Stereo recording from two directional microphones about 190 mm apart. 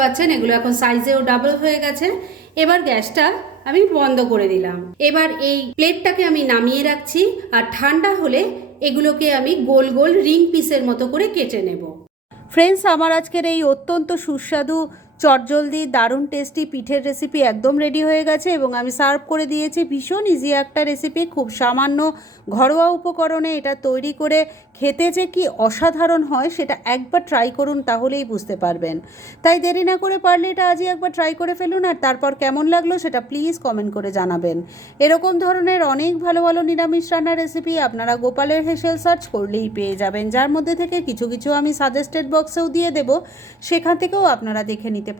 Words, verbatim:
পাচ্ছেন এগুলো এখন সাইজেও ডাবল হয়ে গেছে। এবার গ্যাসটা আমি বন্ধ করে দিলাম। এবার এই প্লেটটাকে আমি নামিয়ে রাখছি, আর ঠান্ডা হলে এগুলোকে আমি গোল গোল রিং পিসের মতো করে কেটে নেব। ফ্রেন্ডস, আমার আজকের এই অত্যন্ত সুস্বাদু চটজলদি দারুণ টেস্টি পিঠের রেসিপি একদম রেডি হয়ে গেছে এবং আমি সার্ভ করে দিয়েছি। ভীষণ ইজি একটা রেসিপি, খুব সামান্য ঘরোয়া উপকরণে এটা তৈরি করে খেতে যে কি অসাধারণ হয় সেটা একবার ট্রাই করুন, তাহলেই বুঝতে পারবেন। তাই দেরি না করে পারলে এটা আজই একবার ট্রাই করে ফেলুন, আর তারপর কেমন লাগলো সেটা প্লিজ কমেন্ট করে জানাবেন। এরকম ধরনের অনেক ভালো ভালো নিরামিষ রান্নার রেসিপি আপনারা গোপালের হেসেল সার্চ করলেই পেয়ে যাবেন, যার মধ্যে থেকে কিছু কিছু আমি সাজেস্টেড বক্সেও দিয়ে দেব, সেখান থেকেও আপনারা দেখে নিতে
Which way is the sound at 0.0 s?
45° right (ahead or behind).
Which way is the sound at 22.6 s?
15° left (ahead or behind).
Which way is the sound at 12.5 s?
10° left (ahead or behind).